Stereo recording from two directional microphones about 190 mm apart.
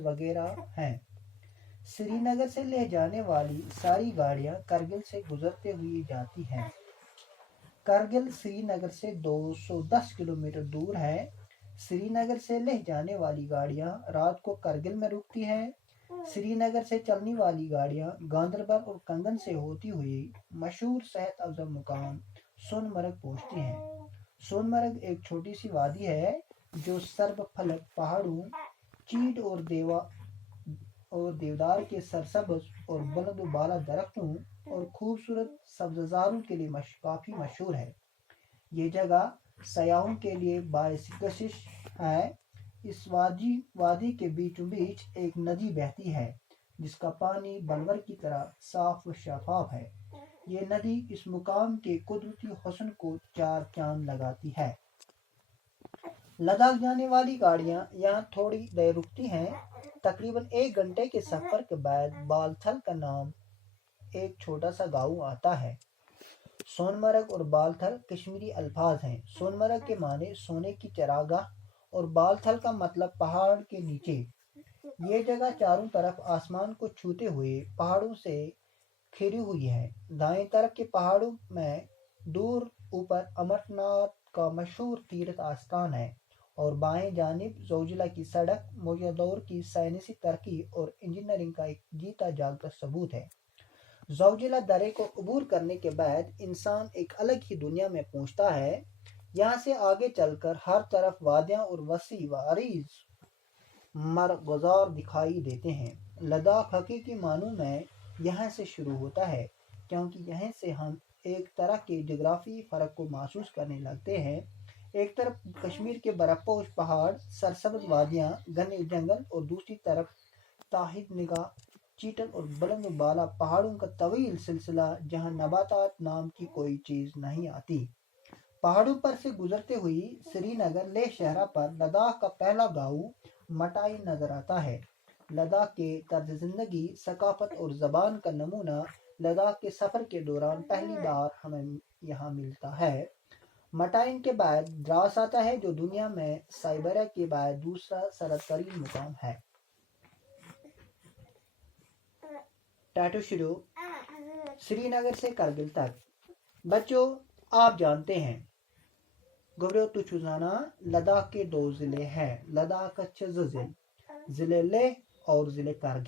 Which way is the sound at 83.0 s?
40° left (ahead or behind).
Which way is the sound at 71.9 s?
35° left (ahead or behind).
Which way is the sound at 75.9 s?
35° left (ahead or behind).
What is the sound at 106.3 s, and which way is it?
Speech, 35° left (ahead or behind).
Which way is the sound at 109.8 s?
30° left (ahead or behind).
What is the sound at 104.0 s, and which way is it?
Speech, 40° left (ahead or behind).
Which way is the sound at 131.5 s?
35° left (ahead or behind).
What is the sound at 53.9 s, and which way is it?
Speech, 25° left (ahead or behind).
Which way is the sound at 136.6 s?
35° left (ahead or behind).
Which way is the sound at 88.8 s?
35° left (ahead or behind).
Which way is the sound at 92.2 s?
35° left (ahead or behind).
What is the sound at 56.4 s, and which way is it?
Speech, 25° left (ahead or behind).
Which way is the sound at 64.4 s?
40° left (ahead or behind).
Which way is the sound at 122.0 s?
35° left (ahead or behind).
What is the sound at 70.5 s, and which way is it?
Speech, 35° left (ahead or behind).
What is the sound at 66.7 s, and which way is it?
Speech, 35° left (ahead or behind).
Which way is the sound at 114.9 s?
35° left (ahead or behind).